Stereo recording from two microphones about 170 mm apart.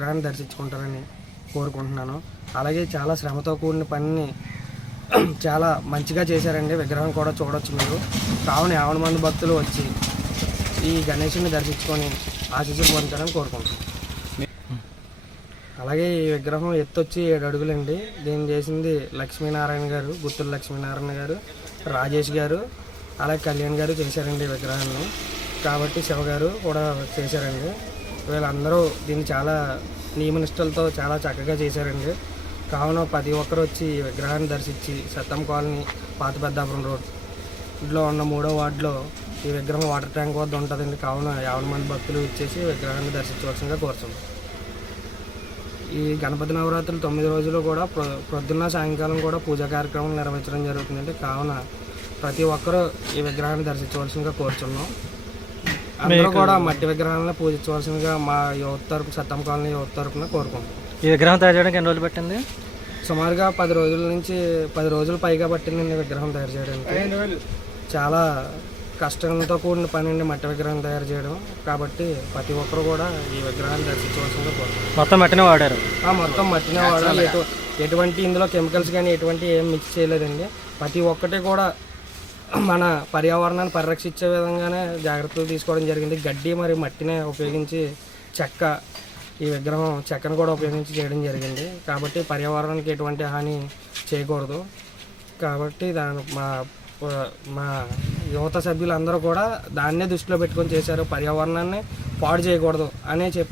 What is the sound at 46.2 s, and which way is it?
Speech, 10° left (ahead or behind).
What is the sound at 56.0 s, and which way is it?
Speech, 10° left (ahead or behind).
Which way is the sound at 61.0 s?
10° left (ahead or behind).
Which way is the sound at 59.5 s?
Centre (ahead or behind).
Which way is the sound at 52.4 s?
5° left (ahead or behind).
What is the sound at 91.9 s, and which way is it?
Speech, 5° left (ahead or behind).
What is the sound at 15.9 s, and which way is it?
Speech, centre (ahead or behind).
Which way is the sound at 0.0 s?
5° left (ahead or behind).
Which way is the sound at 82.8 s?
5° left (ahead or behind).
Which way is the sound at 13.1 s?
15° left (ahead or behind).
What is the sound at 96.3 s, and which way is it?
Speech, 15° left (ahead or behind).